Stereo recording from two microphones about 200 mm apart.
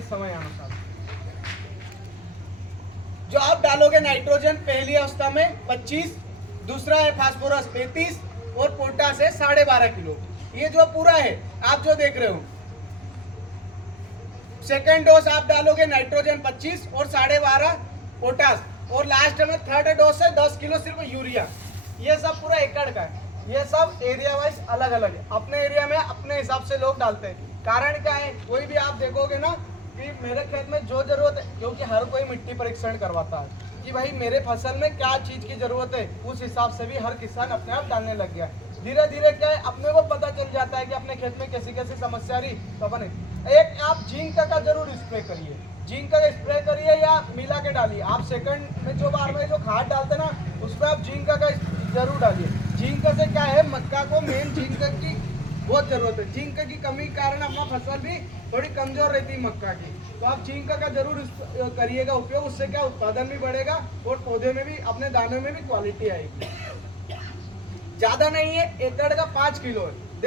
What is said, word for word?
समय अनुसार जो आप डालोगे नाइट्रोजन पहली अवस्था में पच्चीस, दूसरा है फास्फोरस पैंतीस और पोटास है साढ़े बारह किलो। ये जो पूरा है आप जो देख रहे हो, सेकेंड डोज आप डालोगे नाइट्रोजन पच्चीस और साढ़े बारह पोटास, और लास्ट में थर्ड डोज है दस किलो सिर्फ यूरिया। ये सब पूरा एकड़ का है, ये सब एरिया वाइज अलग अलग है। अपने एरिया में अपने हिसाब से लोग डालते हैं। कारण क्या है, कोई भी आप देखोगे ना कि मेरे खेत में जो जरूरत है, क्योंकि हर कोई मिट्टी परीक्षण करवाता है कि भाई मेरे फसल में क्या चीज़ की जरूरत है, उस हिसाब से भी हर किसान अपने आप डालने लग गया है। धीरे धीरे क्या है, अपने को पता चल जाता है कि अपने खेत में कैसी कैसी समस्या रही तो अपन एक आप जिंक का जरूर स्प्रे करिए, जिंक का स्प्रे करिए या मिला के डालिए। आप सेकंड में जो बार में जो खाद डालते ना उसमें आप जिंक का जरूर डालिए। जिंक से क्या है, मक्का को मेन जिंक की बहुत जरूरत है। जिंक की कमी के कारण अपना फसल भी थोड़ी कमजोर रहती है मक्का की, तो आप जिंक का जरूर करिएगा उपयोग। उससे क्या उत्पादन भी बढ़ेगा और पौधे में भी अपने दाने में भी क्वालिटी आएगी। ज्यादा नहीं है, एकड़ का पाँच किलो है।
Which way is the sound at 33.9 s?
30° left (ahead or behind).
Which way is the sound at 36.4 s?
30° left (ahead or behind).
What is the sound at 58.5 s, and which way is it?
A woman's voice, 50° right (ahead or behind).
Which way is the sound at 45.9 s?
25° left (ahead or behind).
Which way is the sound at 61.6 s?
45° right (ahead or behind).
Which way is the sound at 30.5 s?
30° left (ahead or behind).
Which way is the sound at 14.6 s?
50° right (ahead or behind).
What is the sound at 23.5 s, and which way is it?
A man's voice, 15° right (ahead or behind).